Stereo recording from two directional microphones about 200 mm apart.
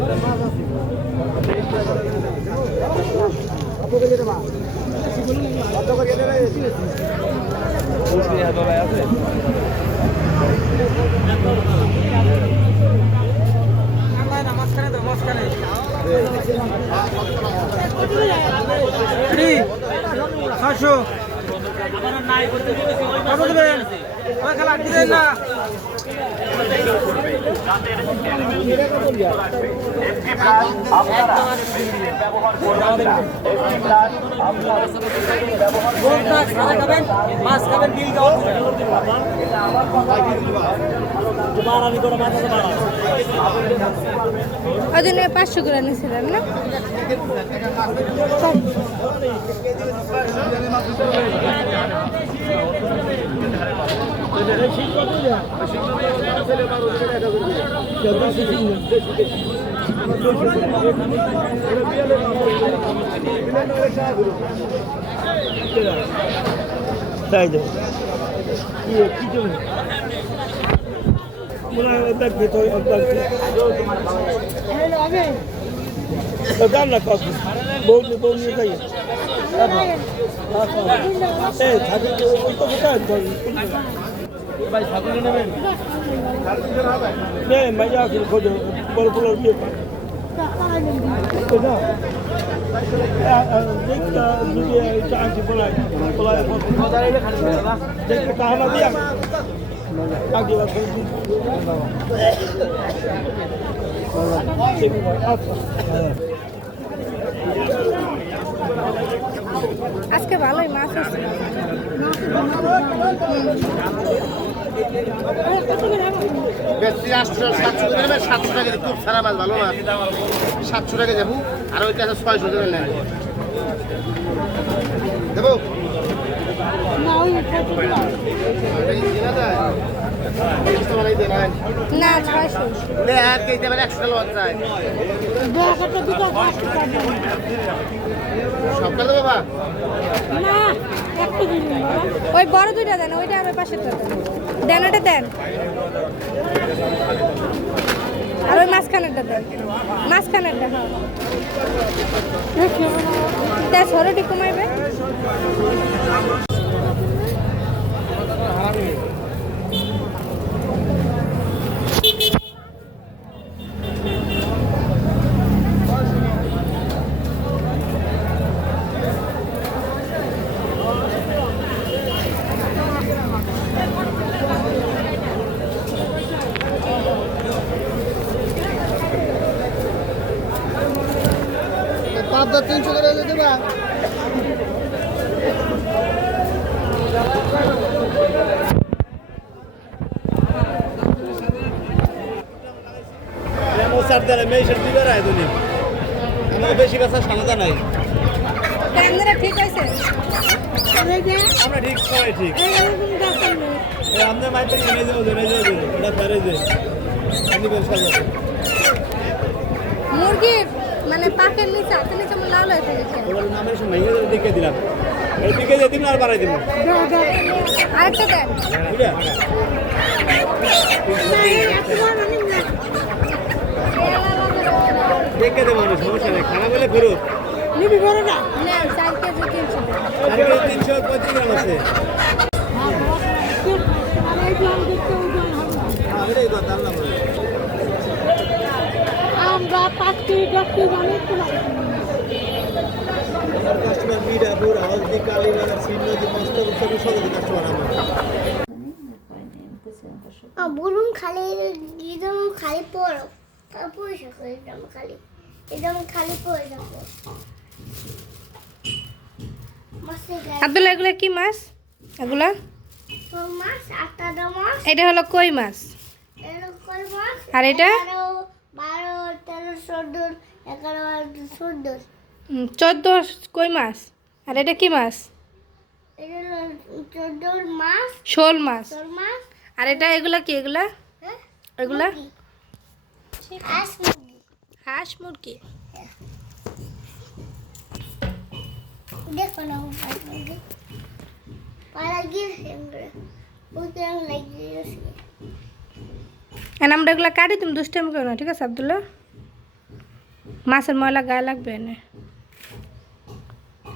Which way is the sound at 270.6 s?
20° left (ahead or behind).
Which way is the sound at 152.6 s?
20° left (ahead or behind).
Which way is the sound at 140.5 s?
25° left (ahead or behind).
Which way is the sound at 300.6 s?
Centre (ahead or behind).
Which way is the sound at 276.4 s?
35° right (ahead or behind).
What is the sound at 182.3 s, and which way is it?
Chatter, 50° left (ahead or behind).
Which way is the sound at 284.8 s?
Centre (ahead or behind).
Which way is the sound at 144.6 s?
55° left (ahead or behind).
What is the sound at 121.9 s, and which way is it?
Speech, 5° left (ahead or behind).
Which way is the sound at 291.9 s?
30° right (ahead or behind).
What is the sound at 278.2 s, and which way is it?
A woman's voice, 5° left (ahead or behind).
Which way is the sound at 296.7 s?
10° left (ahead or behind).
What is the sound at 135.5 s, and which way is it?
Speech, 25° left (ahead or behind).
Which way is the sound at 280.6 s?
Centre (ahead or behind).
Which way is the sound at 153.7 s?
40° left (ahead or behind).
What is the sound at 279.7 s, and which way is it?
A woman's voice, 5° right (ahead or behind).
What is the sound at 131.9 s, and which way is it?
Speech, 45° left (ahead or behind).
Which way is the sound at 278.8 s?
40° right (ahead or behind).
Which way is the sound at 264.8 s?
5° left (ahead or behind).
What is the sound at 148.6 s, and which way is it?
A woman's voice, 65° left (ahead or behind).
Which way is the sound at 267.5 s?
5° left (ahead or behind).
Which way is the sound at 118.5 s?
10° left (ahead or behind).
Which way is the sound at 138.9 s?
10° left (ahead or behind).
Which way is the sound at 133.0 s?
10° left (ahead or behind).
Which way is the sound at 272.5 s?
Centre (ahead or behind).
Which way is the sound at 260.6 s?
5° left (ahead or behind).